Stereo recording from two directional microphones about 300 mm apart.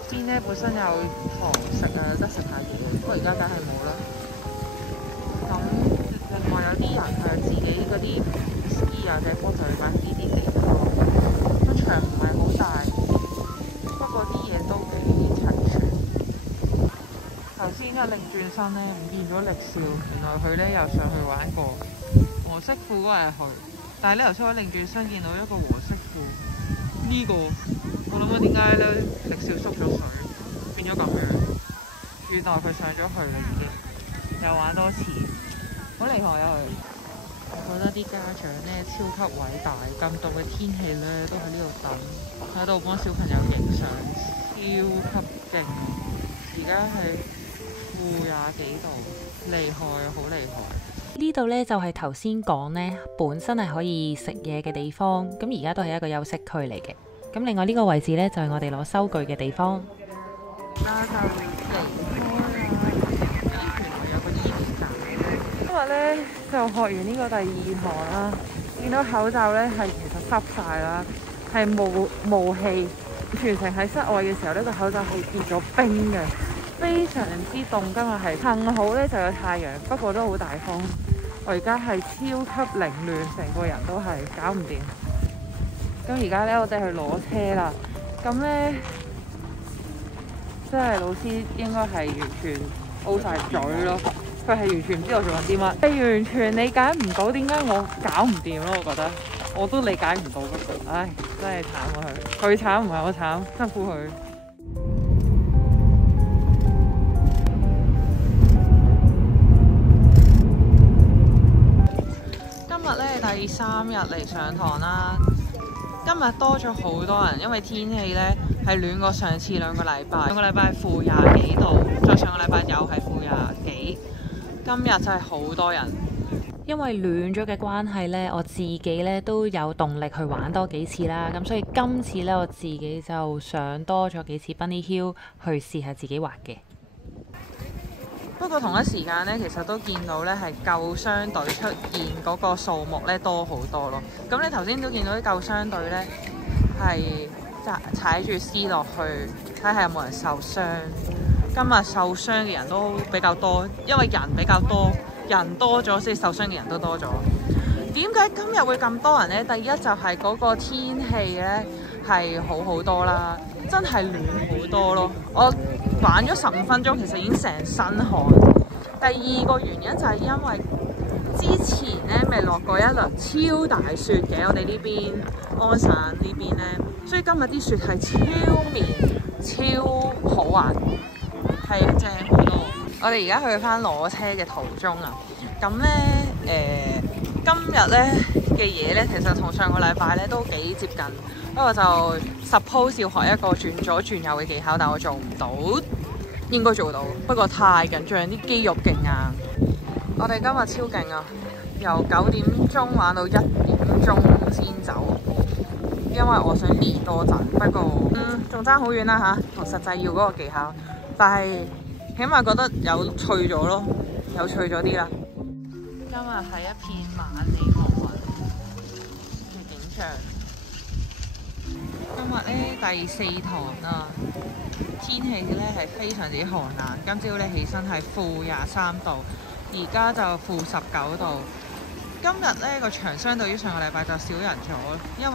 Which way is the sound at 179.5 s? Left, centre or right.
Centre.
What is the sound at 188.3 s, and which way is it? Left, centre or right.
Speech, centre.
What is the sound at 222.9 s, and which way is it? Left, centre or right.
Speech, centre.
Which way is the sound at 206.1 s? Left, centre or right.
Centre.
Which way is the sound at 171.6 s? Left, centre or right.
Centre.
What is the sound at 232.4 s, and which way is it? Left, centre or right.
Speech, centre.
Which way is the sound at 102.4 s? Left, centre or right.
Centre.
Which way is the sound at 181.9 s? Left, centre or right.
Centre.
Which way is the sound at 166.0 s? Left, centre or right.
Centre.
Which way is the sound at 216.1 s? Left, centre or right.
Centre.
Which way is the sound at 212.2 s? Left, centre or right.
Centre.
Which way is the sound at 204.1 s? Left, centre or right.
Centre.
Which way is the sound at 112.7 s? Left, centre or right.
Centre.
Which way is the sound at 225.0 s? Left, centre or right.
Centre.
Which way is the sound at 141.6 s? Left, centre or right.
Centre.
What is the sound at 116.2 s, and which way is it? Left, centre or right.
Speech, centre.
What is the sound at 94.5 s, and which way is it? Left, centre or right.
Speech, centre.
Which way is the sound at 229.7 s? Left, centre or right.
Centre.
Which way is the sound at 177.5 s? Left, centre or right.
Centre.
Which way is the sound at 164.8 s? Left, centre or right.
Centre.